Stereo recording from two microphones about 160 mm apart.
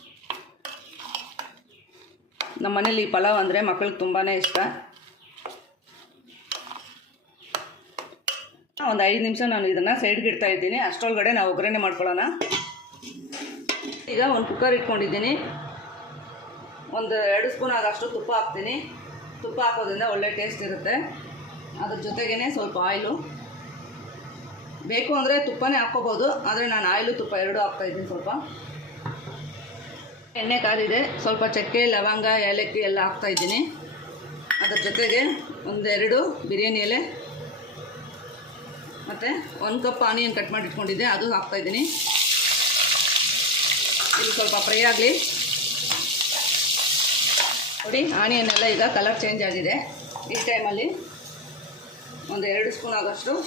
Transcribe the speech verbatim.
ನಮ್ಮ ಮನೇಲಿ ಪಲಾವ್ ಅಂದರೆ ಮಕ್ಕಳಿಗೆ ತುಂಬಾ ಇಷ್ಟ. ಒಂದು ಐದು ನಿಮಿಷ ನಾನು ಇದನ್ನು ಸೈಡ್ಗೆ ಇಡ್ತಾ ಇದ್ದೀನಿ. ಅಷ್ಟರೊಳಗಡೆ ನಾವು ಒಗ್ಗರಣೆ ಮಾಡ್ಕೊಳ್ಳೋಣ. ಈಗ ಒಂದು ಕುಕ್ಕರ್ ಇಟ್ಕೊಂಡಿದ್ದೀನಿ. ಒಂದು ಎರಡು ಸ್ಪೂನ್ ಆಗೋಷ್ಟು ತುಪ್ಪ ಹಾಕ್ತೀನಿ. ತುಪ್ಪ ಹಾಕೋದ್ರಿಂದ ಒಳ್ಳೆ ಟೇಸ್ಟ್ ಇರುತ್ತೆ. ಅದ್ರ ಜೊತೆಗೇ ಸ್ವಲ್ಪ ಆಯಿಲು ಬೇಕು ಅಂದರೆ ತುಪ್ಪನೇ ಹಾಕ್ಕೋಬೋದು, ಆದರೆ ನಾನು ಆಯಿಲು ತುಪ್ಪ ಎರಡೂ ಹಾಕ್ತಾಯಿದ್ದೀನಿ. ಸ್ವಲ್ಪ ಎಣ್ಣೆ ಕಾದಿದೆ. ಸ್ವಲ್ಪ ಚಕ್ಕೆ, ಲವಂಗ, ಏಲಕ್ಕಿ ಎಲ್ಲ ಹಾಕ್ತಾಯಿದ್ದೀನಿ. ಅದ್ರ ಜೊತೆಗೆ ಒಂದೆರಡು ಬಿರಿಯಾನಿ ಎಲೆ ಮತ್ತು ಒಂದು ಕಪ್ ಆನಿಯನ್ ಕಟ್ ಮಾಡಿ ಇಟ್ಕೊಂಡಿದ್ದೆ, ಅದು ಹಾಕ್ತಾಯಿದ್ದೀನಿ. ಇದು ಸ್ವಲ್ಪ ಫ್ರೈ ಆಗಲಿ. ನೋಡಿ, ಆನಿಯನ್ ಎಲ್ಲ ಈಗ ಕಲರ್ ಚೇಂಜ್ ಆಗಿದೆ. ಈ ಟೈಮಲ್ಲಿ ಒಂದು ಎರಡು ಸ್ಪೂನ್ ಆಗೋಷ್ಟು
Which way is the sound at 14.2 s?
70° left (ahead or behind).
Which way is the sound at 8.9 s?
40° left (ahead or behind).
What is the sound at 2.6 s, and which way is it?
Speech, 35° left (ahead or behind).